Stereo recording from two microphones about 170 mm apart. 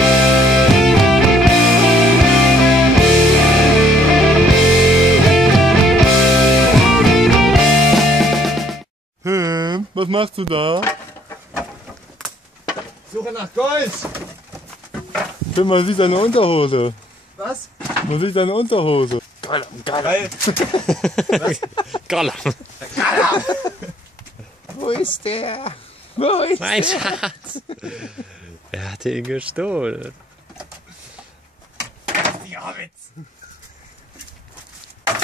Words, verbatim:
Hm, was machst du da? Suche nach Gold! Guck mal, man sieht deine Unterhose. Was? Man sieht deine Unterhose. Geil, geil. Was? Geil. Geil. Wo ist der? Wo ist mein der? Schatz. Wer hat ihn gestohlen? Die Hobbits.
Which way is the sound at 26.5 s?
5° right (ahead or behind).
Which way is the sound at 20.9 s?
5° left (ahead or behind).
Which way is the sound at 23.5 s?
25° left (ahead or behind).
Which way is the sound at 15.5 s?
30° left (ahead or behind).